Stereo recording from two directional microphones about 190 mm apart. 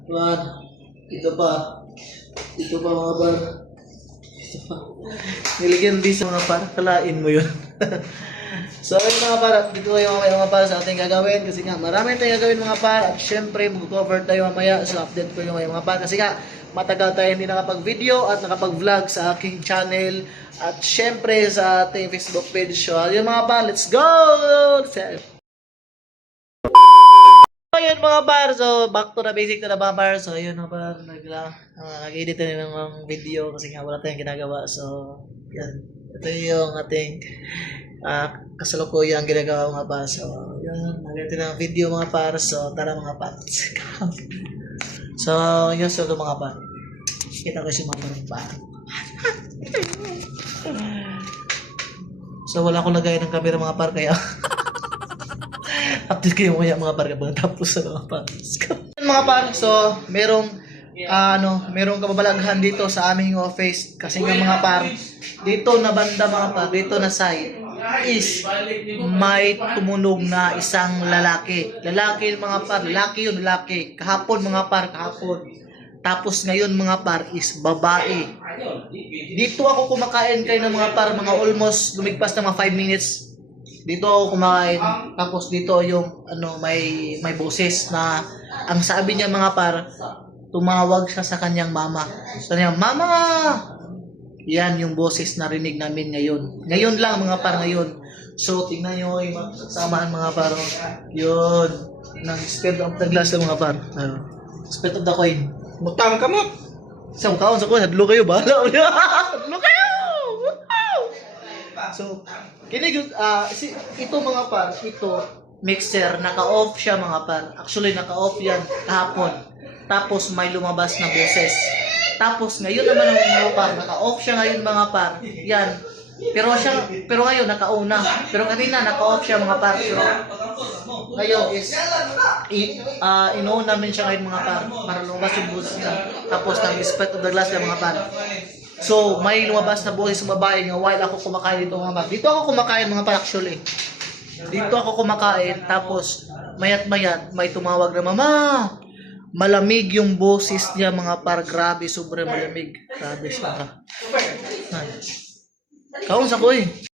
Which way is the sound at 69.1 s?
Centre (ahead or behind).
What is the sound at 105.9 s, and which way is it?
Speech, centre (ahead or behind).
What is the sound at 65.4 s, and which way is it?
Speech, centre (ahead or behind).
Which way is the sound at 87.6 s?
5° right (ahead or behind).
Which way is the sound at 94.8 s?
5° left (ahead or behind).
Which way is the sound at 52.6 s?
5° right (ahead or behind).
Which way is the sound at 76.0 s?
Centre (ahead or behind).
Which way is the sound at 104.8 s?
25° right (ahead or behind).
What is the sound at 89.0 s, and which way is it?
Speech, 5° left (ahead or behind).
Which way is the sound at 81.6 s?
5° left (ahead or behind).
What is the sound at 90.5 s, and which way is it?
Speech, 5° left (ahead or behind).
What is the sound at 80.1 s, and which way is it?
Speech, 10° right (ahead or behind).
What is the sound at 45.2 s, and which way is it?
A man's voice, 10° left (ahead or behind).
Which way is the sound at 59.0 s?
10° left (ahead or behind).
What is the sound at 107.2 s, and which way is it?
A man's voice, 10° right (ahead or behind).